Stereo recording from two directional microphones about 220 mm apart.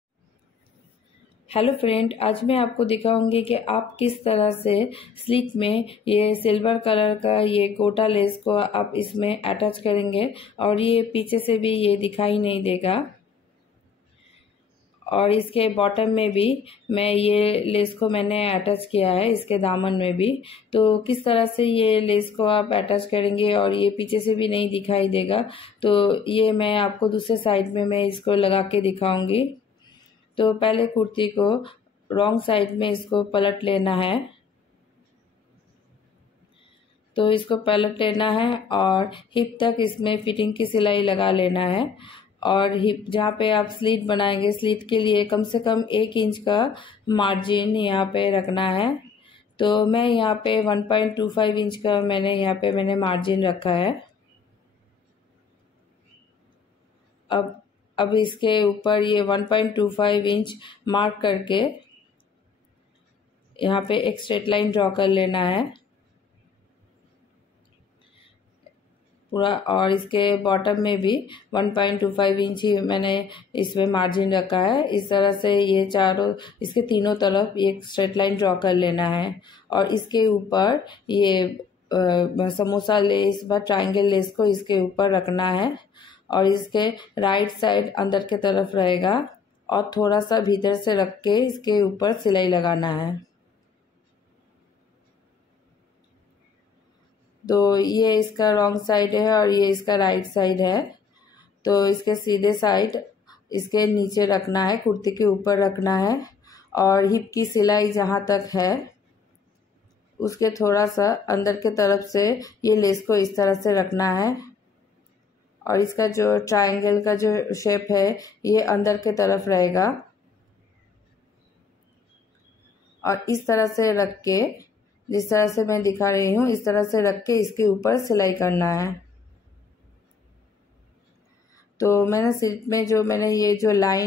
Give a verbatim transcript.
Hello friend, आज मैं आपको दिखाऊंगी कि आप किस तरह से स्लीक में ये सिल्वर कलर का ये गोटा लेस को आप इसमें अटैच करेंगे और ये पीछे से भी ये दिखाई नहीं देगा। और इसके बॉटम में भी मैं ये लेस को मैंने अटैच किया है, इसके दामन में भी। तो किस तरह से ये लेस को आप अटैच करेंगे और ये पीछे से भी नहीं दिखाई देगा, तो ये मैं आपको दूसरे साइड में मैं इसको लगा के दिखाऊंगी। तो पहले कुर्ती को रॉन्ग साइड में इसको पलट लेना है, तो इसको पलट लेना है और हिप तक इसमें फिटिंग की सिलाई लगा लेना है। और हिप जहाँ पे आप स्लीट बनाएंगे, स्लीट के लिए कम से कम एक इंच का मार्जिन यहाँ पे रखना है। तो मैं यहाँ पे one point two five inch का मैंने यहाँ पे मैंने मार्जिन रखा है। अब अब इसके ऊपर ये one point two five inch mark करके यहाँ पे एक स्ट्रेट लाइन ड्रॉ कर लेना है पूरा। और इसके बॉटम में भी one point two five inch ही मैंने इसमें मार्जिन रखा है। इस तरह से ये चारों इसके तीनों तरफ एक स्ट्रेट लाइन ड्रॉ कर लेना है। और इसके ऊपर ये आ, समोसा लेस व ट्रायंगल लेस को इसके ऊपर रखना है और इसके राइट साइड अंदर के तरफ रहेगा और थोड़ा सा भीतर से रख के इसके ऊपर सिलाई लगाना है। तो ये इसका रॉन्ग साइड है और ये इसका राइट साइड है। तो इसके सीधे साइड इसके नीचे रखना है, कुर्ती के ऊपर रखना है और हिप की सिलाई जहाँ तक है उसके थोड़ा सा अंदर के तरफ से ये लेस को इस तरह से रखना है। और इसका जो ट्रायंगल का जो शेप है ये अंदर के तरफ रहेगा और इस तरह से रख के, जिस तरह से मैं दिखा रही हूँ, इस तरह से रख के इसके ऊपर सिलाई करना है। तो मैंने स्लीट में जो मैंने ये जो लाइन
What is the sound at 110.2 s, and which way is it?
Speech, 15° left (ahead or behind).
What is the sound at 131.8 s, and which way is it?
Speech, 15° left (ahead or behind).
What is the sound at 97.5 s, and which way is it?
Speech, 15° left (ahead or behind).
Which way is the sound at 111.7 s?
15° left (ahead or behind).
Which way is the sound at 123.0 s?
15° left (ahead or behind).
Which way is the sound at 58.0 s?
20° left (ahead or behind).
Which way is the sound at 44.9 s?
20° left (ahead or behind).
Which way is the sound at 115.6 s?
15° left (ahead or behind).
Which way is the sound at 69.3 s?
20° left (ahead or behind).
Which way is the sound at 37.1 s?
25° left (ahead or behind).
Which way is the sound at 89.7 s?
20° left (ahead or behind).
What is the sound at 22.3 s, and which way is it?
Speech, 25° left (ahead or behind).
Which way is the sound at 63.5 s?
25° left (ahead or behind).